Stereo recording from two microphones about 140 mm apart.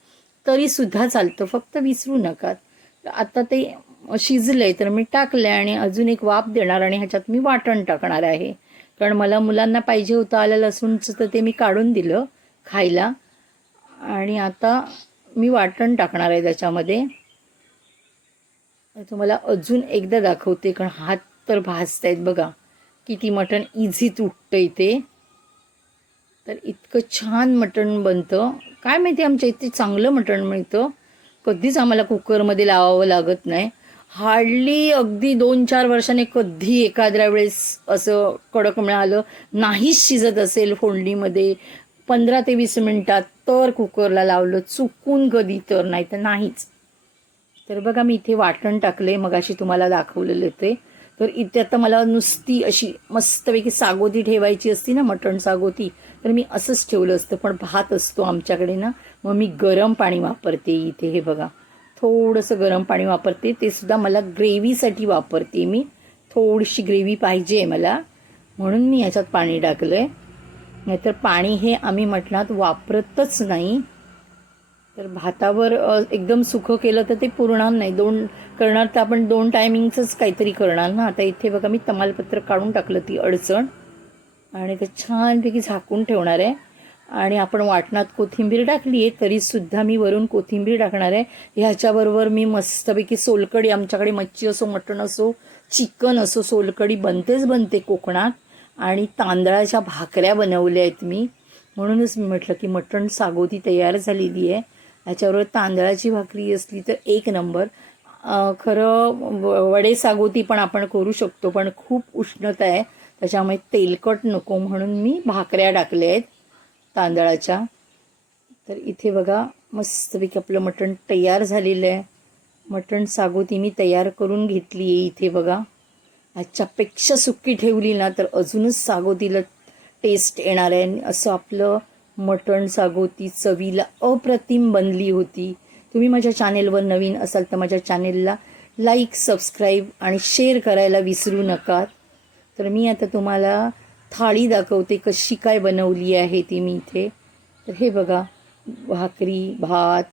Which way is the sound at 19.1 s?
10° right (ahead or behind).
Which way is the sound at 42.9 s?
20° right (ahead or behind).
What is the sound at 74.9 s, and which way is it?
Speech, 15° right (ahead or behind).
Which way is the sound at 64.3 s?
15° right (ahead or behind).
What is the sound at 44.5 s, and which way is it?
Speech, 25° right (ahead or behind).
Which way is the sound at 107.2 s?
15° right (ahead or behind).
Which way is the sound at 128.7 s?
15° right (ahead or behind).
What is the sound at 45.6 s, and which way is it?
Speech, 10° right (ahead or behind).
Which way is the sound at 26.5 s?
10° right (ahead or behind).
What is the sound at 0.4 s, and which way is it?
A woman's voice, 10° right (ahead or behind).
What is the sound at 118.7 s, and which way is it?
A woman's voice, 20° right (ahead or behind).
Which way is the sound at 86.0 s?
15° right (ahead or behind).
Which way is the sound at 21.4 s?
10° right (ahead or behind).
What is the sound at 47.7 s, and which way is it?
Speech, 15° right (ahead or behind).